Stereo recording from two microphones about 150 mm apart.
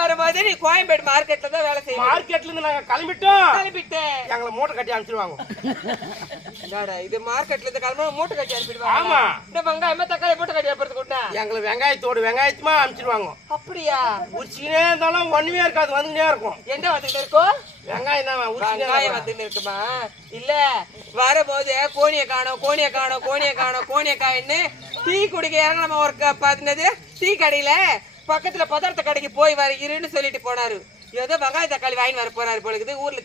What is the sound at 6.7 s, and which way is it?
Speech, 25° right (ahead or behind).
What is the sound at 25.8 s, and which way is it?
A woman's voice, 20° right (ahead or behind).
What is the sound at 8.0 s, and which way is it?
Speech, 15° right (ahead or behind).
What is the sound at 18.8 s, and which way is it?
A woman's voice, 20° right (ahead or behind).